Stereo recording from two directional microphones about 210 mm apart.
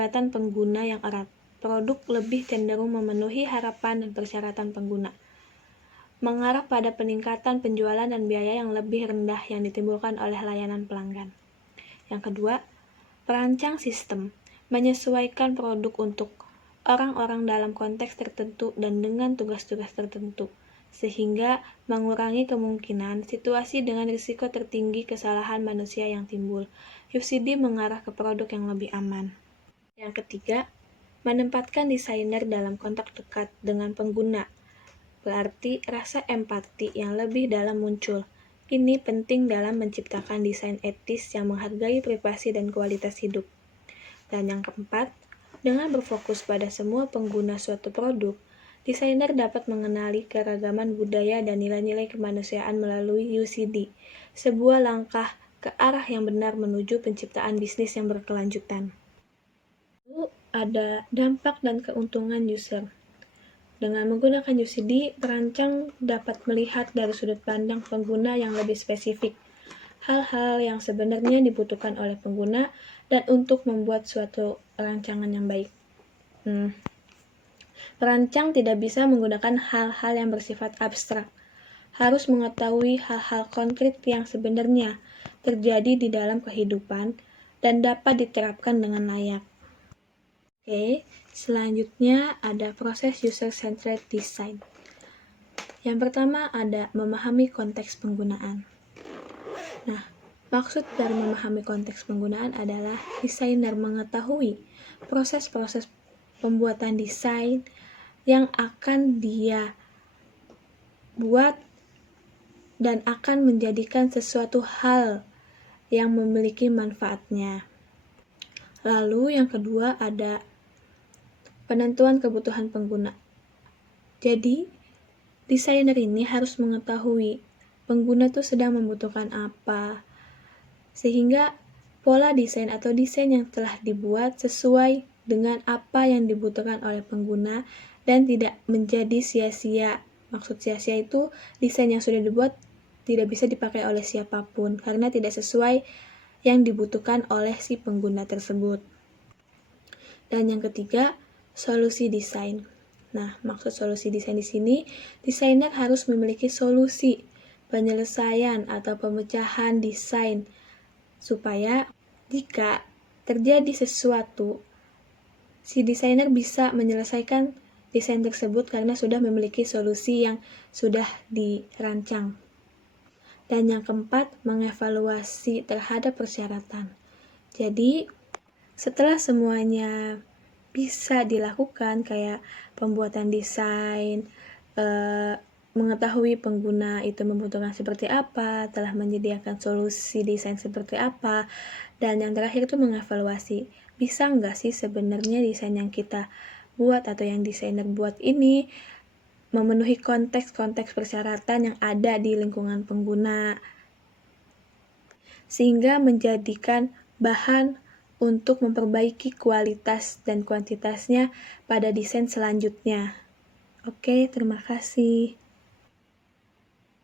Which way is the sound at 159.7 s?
25° right (ahead or behind).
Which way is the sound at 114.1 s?
45° right (ahead or behind).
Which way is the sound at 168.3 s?
45° right (ahead or behind).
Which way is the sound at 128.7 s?
40° right (ahead or behind).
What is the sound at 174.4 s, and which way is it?
Speech, 45° right (ahead or behind).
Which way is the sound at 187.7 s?
25° right (ahead or behind).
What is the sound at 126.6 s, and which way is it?
Speech, 50° right (ahead or behind).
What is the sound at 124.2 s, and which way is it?
Speech, 25° right (ahead or behind).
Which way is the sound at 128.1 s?
20° right (ahead or behind).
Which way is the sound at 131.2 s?
20° right (ahead or behind).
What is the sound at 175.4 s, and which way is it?
Speech, 25° right (ahead or behind).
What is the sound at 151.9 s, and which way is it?
Speech, 25° right (ahead or behind).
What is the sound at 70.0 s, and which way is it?
Speech, 25° right (ahead or behind).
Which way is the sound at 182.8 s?
40° right (ahead or behind).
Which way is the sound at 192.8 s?
45° right (ahead or behind).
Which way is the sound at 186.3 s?
45° right (ahead or behind).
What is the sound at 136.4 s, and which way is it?
Speech, 45° right (ahead or behind).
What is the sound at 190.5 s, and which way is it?
Speech, 45° right (ahead or behind).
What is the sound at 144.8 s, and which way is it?
Speech, 25° right (ahead or behind).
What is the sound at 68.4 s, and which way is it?
Speech, centre (ahead or behind).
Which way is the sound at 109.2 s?
45° right (ahead or behind).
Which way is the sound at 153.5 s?
45° right (ahead or behind).